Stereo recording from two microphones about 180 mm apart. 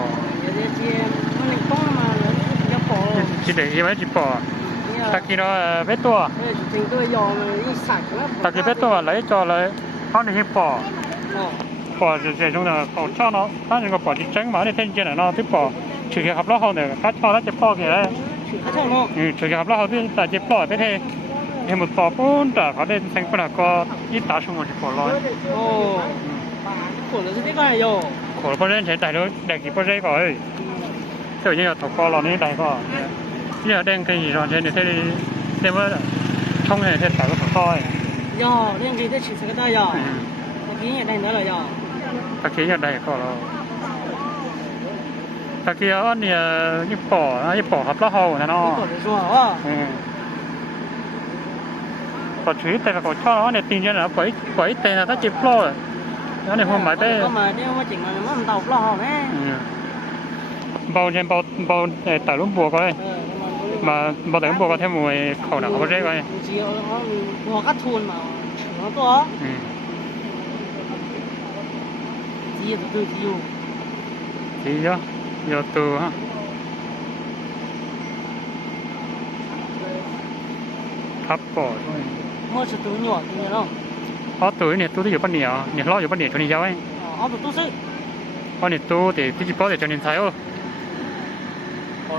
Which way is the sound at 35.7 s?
Centre (ahead or behind).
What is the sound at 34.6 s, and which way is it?
Speech, 25° left (ahead or behind).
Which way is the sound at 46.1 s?
20° left (ahead or behind).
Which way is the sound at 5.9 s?
15° left (ahead or behind).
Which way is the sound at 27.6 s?
25° left (ahead or behind).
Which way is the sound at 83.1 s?
25° left (ahead or behind).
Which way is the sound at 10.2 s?
20° left (ahead or behind).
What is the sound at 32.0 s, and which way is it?
Speech, 10° left (ahead or behind).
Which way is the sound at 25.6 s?
25° left (ahead or behind).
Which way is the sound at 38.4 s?
20° left (ahead or behind).